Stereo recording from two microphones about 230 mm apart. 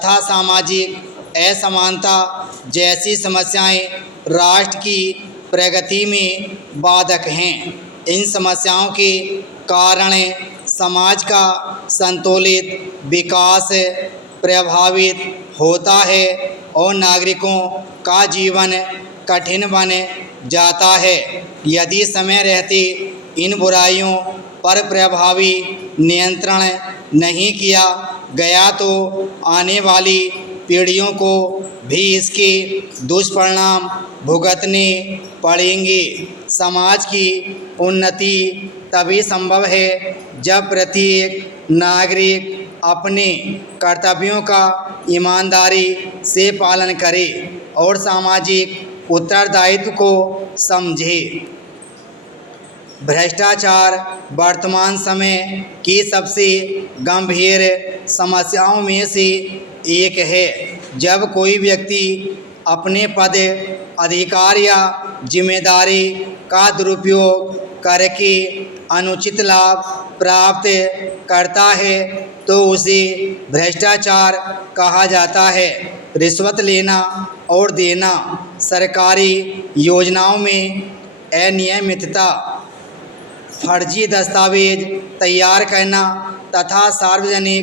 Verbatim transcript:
तथा सामाजिक असमानता जैसी समस्याएं राष्ट्र की प्रगति में बाधक हैं। इन समस्याओं के कारण समाज का संतुलित विकास प्रभावित होता है और नागरिकों का जीवन कठिन बन जाता है। यदि समय रहते इन बुराइयों पर प्रभावी नियंत्रण नहीं किया गया तो आने वाली पीढ़ियों को भी इसके दुष्परिणाम भुगतने पड़ेंगे। समाज की उन्नति तभी संभव है जब प्रत्येक नागरिक अपने कर्तव्यों का ईमानदारी से पालन करे और सामाजिक उत्तरदायित्व को समझे। भ्रष्टाचार वर्तमान समय की सबसे गंभीर समस्याओं में से एक है। जब कोई व्यक्ति अपने पद, अधिकार या जिम्मेदारी का दुरुपयोग करके अनुचित लाभ प्राप्त करता है तो उसे भ्रष्टाचार कहा जाता है। रिश्वत लेना और देना, सरकारी योजनाओं में अनियमितता, फर्जी दस्तावेज तैयार करना तथा सार्वजनिक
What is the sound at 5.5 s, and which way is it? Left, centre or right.
A man's voice, left.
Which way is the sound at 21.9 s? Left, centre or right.
Left.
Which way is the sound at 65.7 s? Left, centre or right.
Left.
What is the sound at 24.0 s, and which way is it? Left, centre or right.
A man's voice, left.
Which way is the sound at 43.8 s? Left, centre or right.
Left.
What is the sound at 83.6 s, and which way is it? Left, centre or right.
A man's voice, left.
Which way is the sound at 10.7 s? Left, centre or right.
Centre.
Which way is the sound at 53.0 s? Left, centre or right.
Left.